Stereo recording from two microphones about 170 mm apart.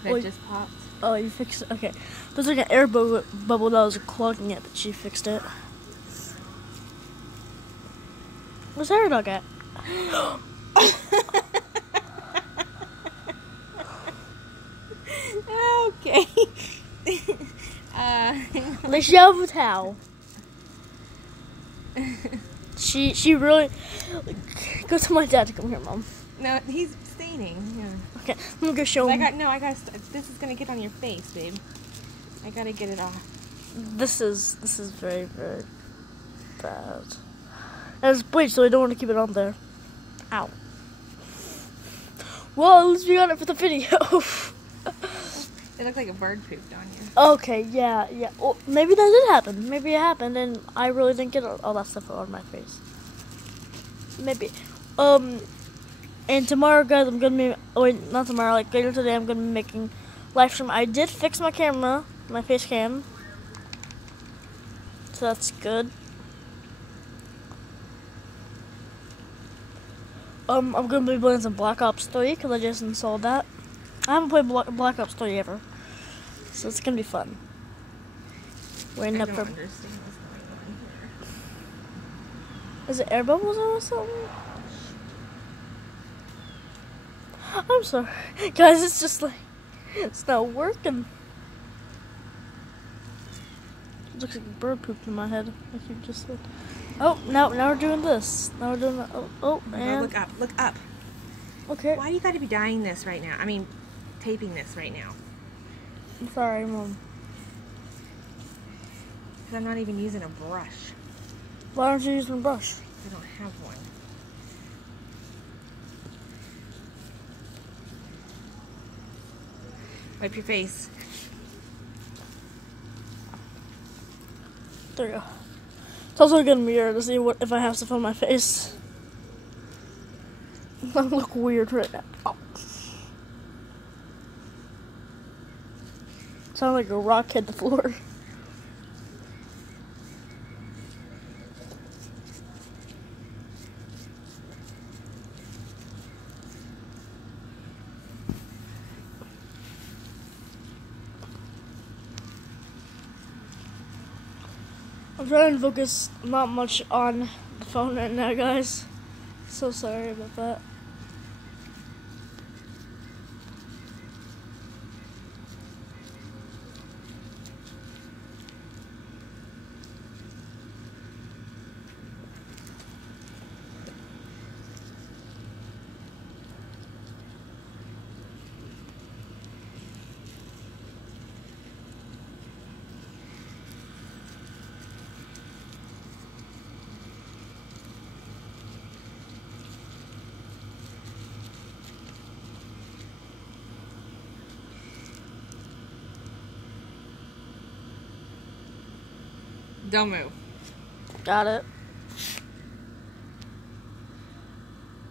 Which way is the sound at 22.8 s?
Centre (ahead or behind).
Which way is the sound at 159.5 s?
Centre (ahead or behind).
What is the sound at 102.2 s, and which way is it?
A woman's voice, 80° right.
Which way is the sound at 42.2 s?
Centre (ahead or behind).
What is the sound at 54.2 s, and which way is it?
Speech, 5° right (ahead or behind).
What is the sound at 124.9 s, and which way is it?
Speech, 10° right (ahead or behind).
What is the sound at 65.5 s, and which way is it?
Speech, 5° right (ahead or behind).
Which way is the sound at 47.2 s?
5° right (ahead or behind).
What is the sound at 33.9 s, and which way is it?
Speech, 5° left (ahead or behind).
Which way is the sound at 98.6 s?
Centre (ahead or behind).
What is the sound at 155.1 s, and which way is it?
Speech, 15° left (ahead or behind).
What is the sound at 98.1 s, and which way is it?
A woman's voice, 20° left (ahead or behind).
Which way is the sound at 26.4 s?
60° right (ahead or behind).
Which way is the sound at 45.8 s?
55° right (ahead or behind).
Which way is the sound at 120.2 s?
75° right (ahead or behind).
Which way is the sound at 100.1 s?
75° right (ahead or behind).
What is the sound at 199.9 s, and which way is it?
Speech, 70° right (ahead or behind).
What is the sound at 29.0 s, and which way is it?
Speech, 55° right (ahead or behind).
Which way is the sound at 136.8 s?
10° right (ahead or behind).